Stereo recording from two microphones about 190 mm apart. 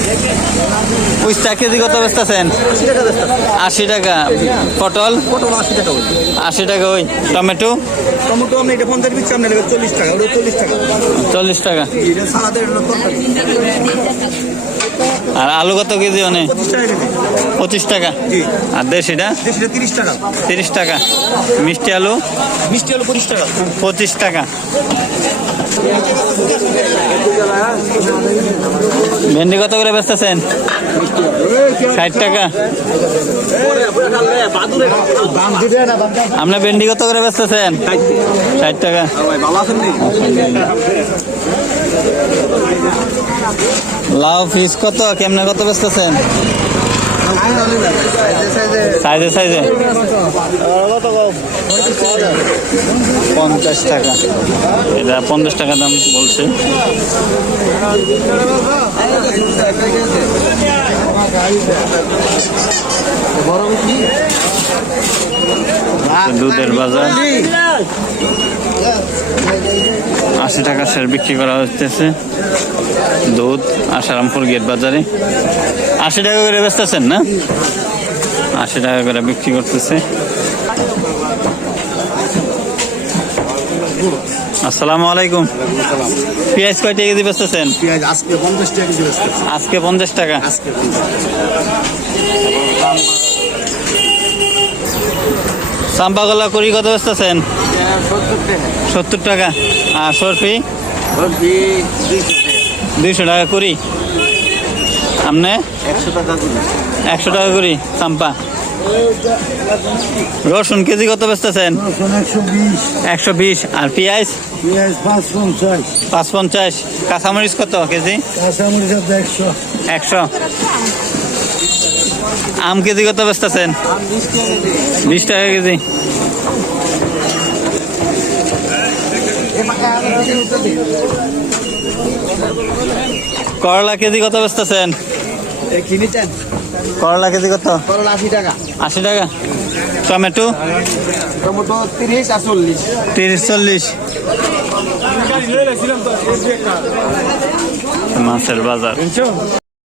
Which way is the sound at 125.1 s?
10° left (ahead or behind).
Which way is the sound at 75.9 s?
10° left (ahead or behind).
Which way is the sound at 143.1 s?
10° left (ahead or behind).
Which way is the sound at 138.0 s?
55° left (ahead or behind).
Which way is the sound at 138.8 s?
10° left (ahead or behind).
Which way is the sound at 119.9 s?
10° left (ahead or behind).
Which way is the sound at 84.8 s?
10° left (ahead or behind).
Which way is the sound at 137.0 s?
15° left (ahead or behind).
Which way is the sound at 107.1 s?
5° left (ahead or behind).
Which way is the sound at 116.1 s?
Centre (ahead or behind).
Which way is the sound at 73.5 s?
5° right (ahead or behind).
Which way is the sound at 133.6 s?
10° left (ahead or behind).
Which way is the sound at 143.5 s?
20° left (ahead or behind).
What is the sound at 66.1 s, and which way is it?
Speech, 55° left (ahead or behind).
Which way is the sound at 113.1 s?
10° left (ahead or behind).